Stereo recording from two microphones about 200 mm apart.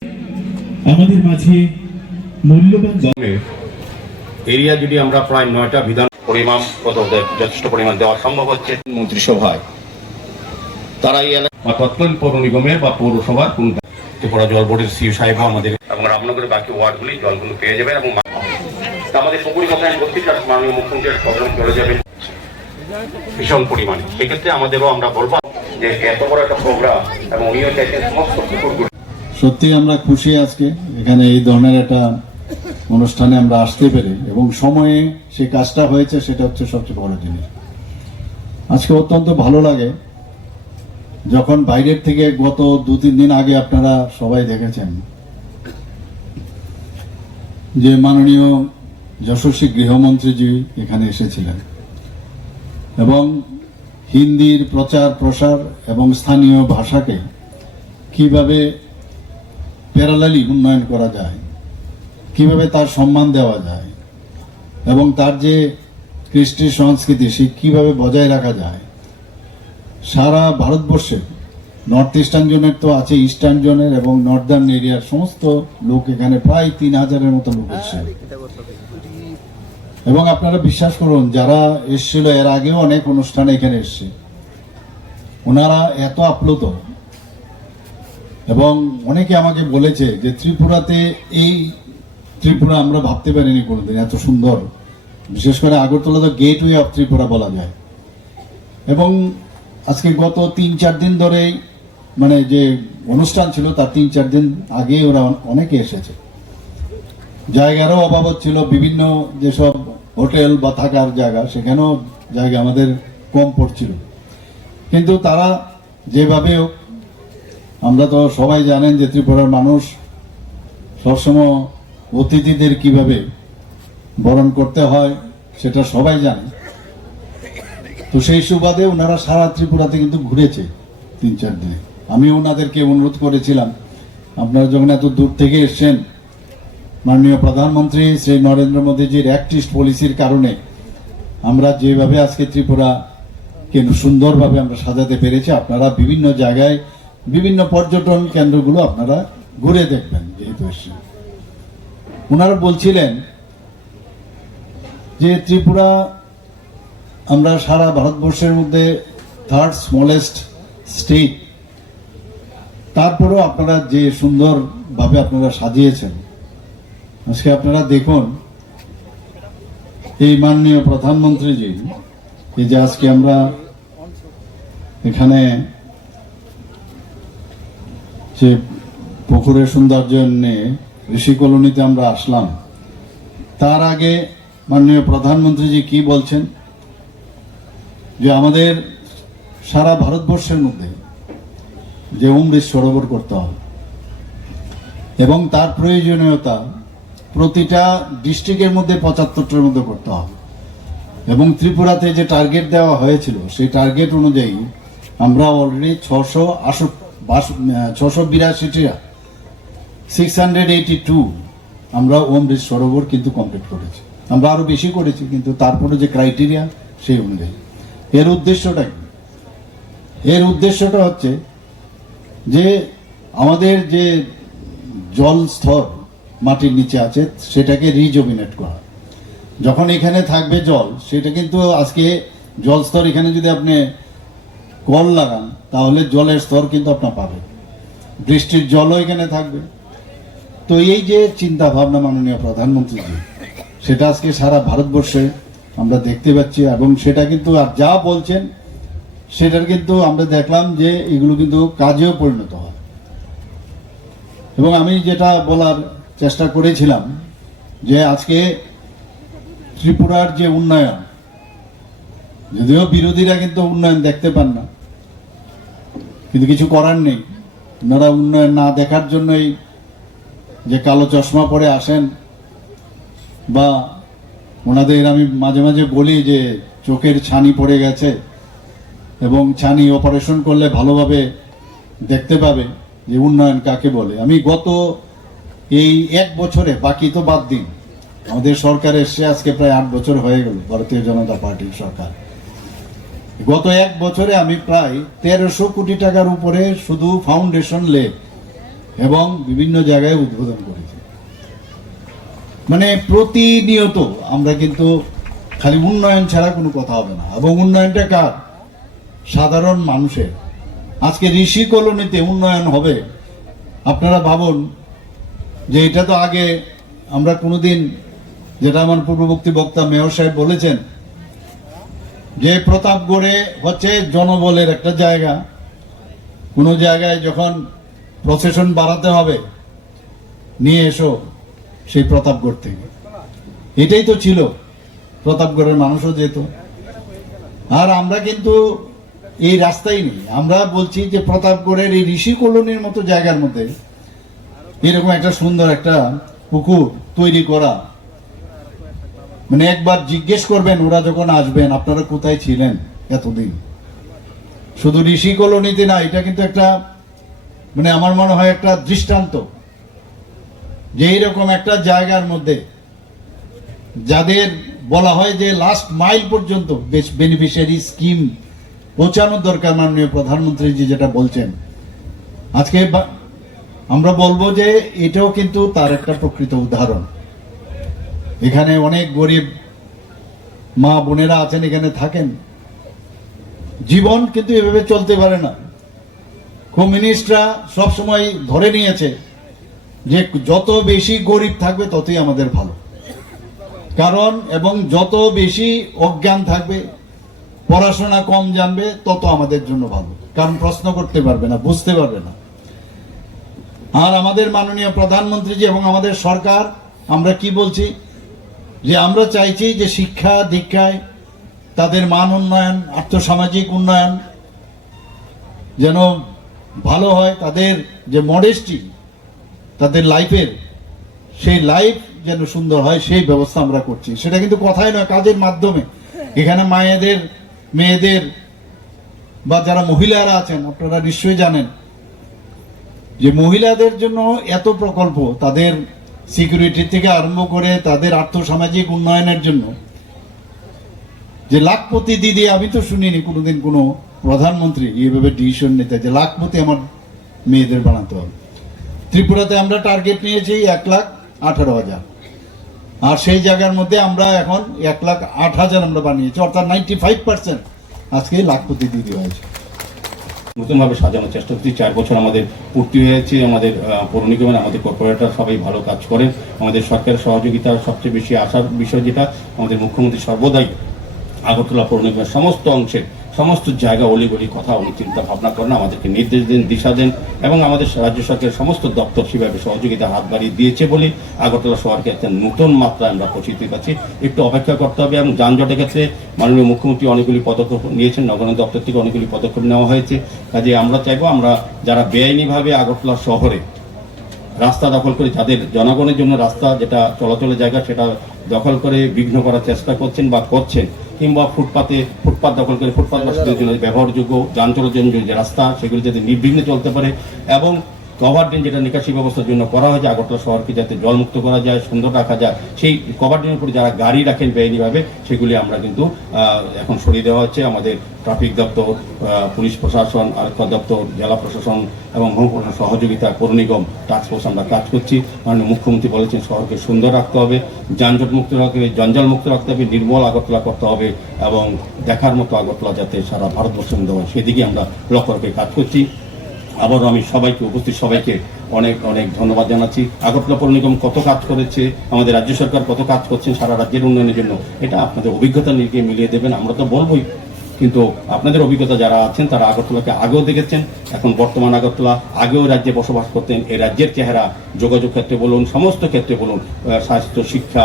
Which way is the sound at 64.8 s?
35° left (ahead or behind).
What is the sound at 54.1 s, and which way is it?
A man's voice, 35° left (ahead or behind).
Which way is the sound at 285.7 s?
30° left (ahead or behind).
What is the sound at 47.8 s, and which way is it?
A man's voice, 35° left (ahead or behind).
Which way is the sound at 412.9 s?
35° left (ahead or behind).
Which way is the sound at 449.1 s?
35° left (ahead or behind).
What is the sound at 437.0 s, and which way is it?
Speech, 35° left (ahead or behind).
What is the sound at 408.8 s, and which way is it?
A man's voice, 35° left (ahead or behind).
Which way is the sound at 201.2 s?
35° left (ahead or behind).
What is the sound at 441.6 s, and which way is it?
A man's voice, 35° left (ahead or behind).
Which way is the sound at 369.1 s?
30° left (ahead or behind).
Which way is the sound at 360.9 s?
35° left (ahead or behind).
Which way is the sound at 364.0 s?
30° left (ahead or behind).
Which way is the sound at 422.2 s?
30° left (ahead or behind).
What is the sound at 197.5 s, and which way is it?
A man's voice, 30° left (ahead or behind).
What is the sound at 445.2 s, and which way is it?
A man's voice, 30° left (ahead or behind).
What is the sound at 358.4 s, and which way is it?
Speech, 30° left (ahead or behind).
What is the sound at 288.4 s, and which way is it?
A man's voice, 35° left (ahead or behind).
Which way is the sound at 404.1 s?
30° left (ahead or behind).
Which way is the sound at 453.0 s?
35° left (ahead or behind).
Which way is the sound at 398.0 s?
30° left (ahead or behind).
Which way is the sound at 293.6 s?
35° left (ahead or behind).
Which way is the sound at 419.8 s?
30° left (ahead or behind).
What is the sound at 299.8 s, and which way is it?
A man's voice, 35° left (ahead or behind).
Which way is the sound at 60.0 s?
35° left (ahead or behind).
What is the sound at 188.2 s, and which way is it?
A man's voice, 35° left (ahead or behind).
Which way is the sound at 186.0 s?
30° left (ahead or behind).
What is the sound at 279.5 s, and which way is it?
A man's voice, 30° left (ahead or behind).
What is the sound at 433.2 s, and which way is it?
Speech, 35° left (ahead or behind).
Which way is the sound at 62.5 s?
35° left (ahead or behind).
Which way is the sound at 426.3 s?
35° left (ahead or behind).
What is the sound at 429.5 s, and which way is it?
Speech, 35° left (ahead or behind).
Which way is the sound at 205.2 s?
35° left (ahead or behind).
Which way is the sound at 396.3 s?
35° left (ahead or behind).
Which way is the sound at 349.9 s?
30° left (ahead or behind).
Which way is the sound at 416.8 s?
30° left (ahead or behind).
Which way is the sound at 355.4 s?
30° left (ahead or behind).